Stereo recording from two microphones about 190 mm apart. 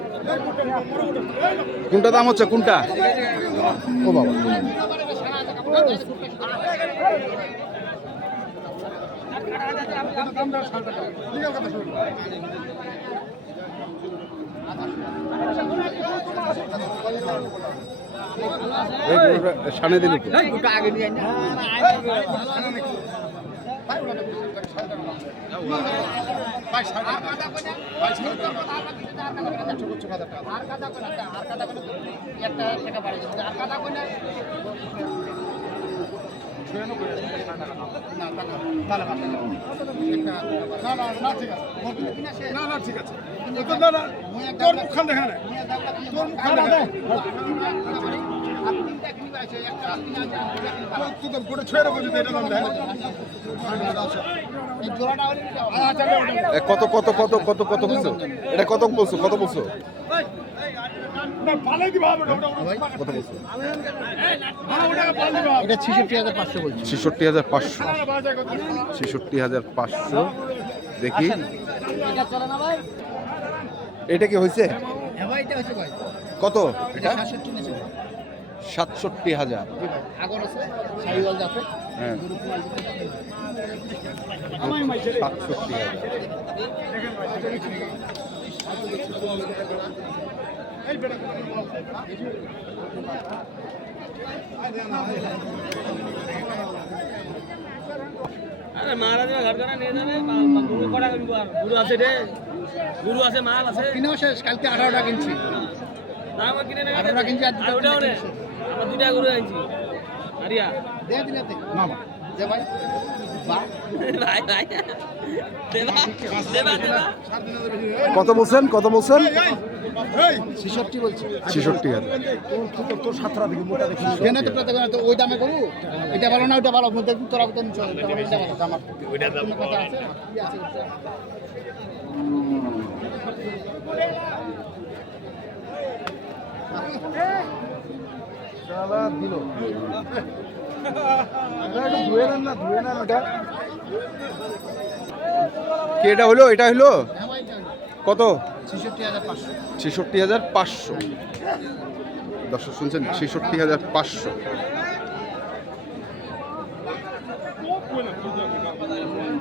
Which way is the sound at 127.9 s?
50° left (ahead or behind).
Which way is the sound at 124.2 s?
60° right (ahead or behind).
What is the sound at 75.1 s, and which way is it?
Speech, 50° right (ahead or behind).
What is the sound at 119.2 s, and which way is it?
A man's voice, 50° left (ahead or behind).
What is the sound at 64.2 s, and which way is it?
Speech, 50° right (ahead or behind).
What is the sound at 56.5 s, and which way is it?
Speech, centre (ahead or behind).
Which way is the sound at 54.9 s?
35° left (ahead or behind).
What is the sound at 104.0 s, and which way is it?
Speech, 60° left (ahead or behind).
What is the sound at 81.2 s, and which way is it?
Speech, 30° right (ahead or behind).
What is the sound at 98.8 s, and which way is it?
A man's voice, 65° right (ahead or behind).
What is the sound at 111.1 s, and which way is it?
Speech, 45° left (ahead or behind).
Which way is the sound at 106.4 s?
60° right (ahead or behind).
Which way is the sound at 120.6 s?
30° left (ahead or behind).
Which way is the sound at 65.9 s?
35° left (ahead or behind).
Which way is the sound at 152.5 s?
Centre (ahead or behind).